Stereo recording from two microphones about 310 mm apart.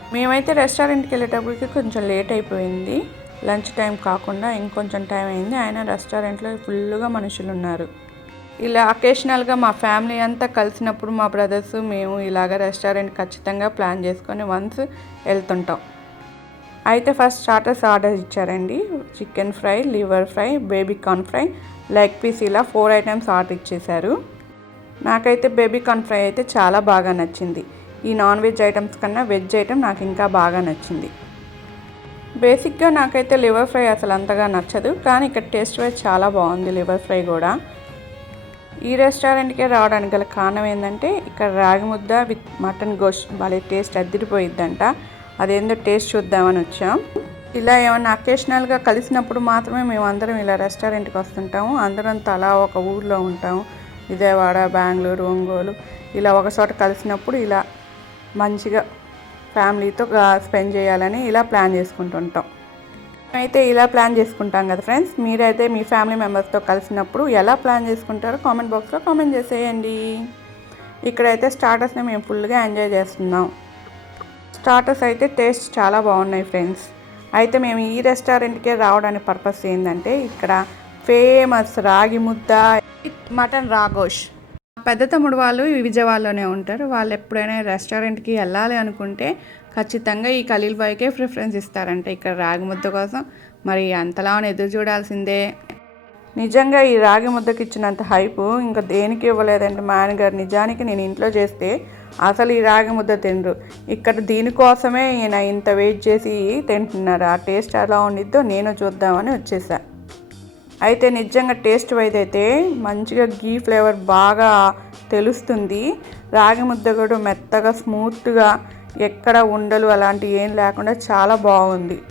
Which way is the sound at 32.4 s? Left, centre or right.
Centre.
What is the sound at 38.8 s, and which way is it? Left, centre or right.
A woman's voice, centre.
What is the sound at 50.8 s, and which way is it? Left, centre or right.
Speech, left.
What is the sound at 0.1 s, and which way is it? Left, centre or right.
A woman's voice, centre.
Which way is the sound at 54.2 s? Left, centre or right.
Centre.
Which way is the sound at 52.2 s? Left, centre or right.
Centre.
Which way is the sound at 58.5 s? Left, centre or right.
Centre.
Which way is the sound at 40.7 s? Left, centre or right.
Centre.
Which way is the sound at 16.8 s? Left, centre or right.
Centre.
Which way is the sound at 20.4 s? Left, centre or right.
Centre.